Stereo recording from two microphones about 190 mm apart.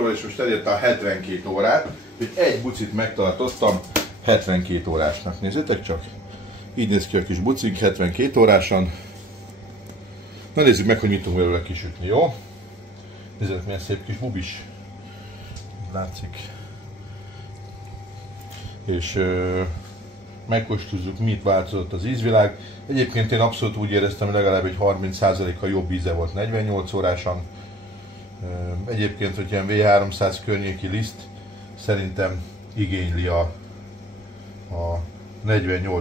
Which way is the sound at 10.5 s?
60° right (ahead or behind).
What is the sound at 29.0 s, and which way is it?
Speech, 25° right (ahead or behind).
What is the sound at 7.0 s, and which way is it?
Speech, 40° right (ahead or behind).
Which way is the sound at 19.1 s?
25° right (ahead or behind).